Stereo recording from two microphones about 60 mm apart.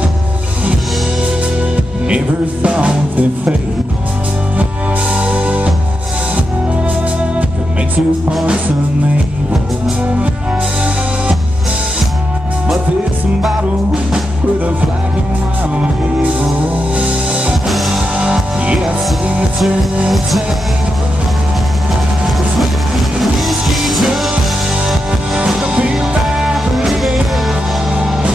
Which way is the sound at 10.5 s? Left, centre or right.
Centre.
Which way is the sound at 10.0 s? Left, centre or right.
Right.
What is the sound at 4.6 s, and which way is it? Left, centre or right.
Music, right.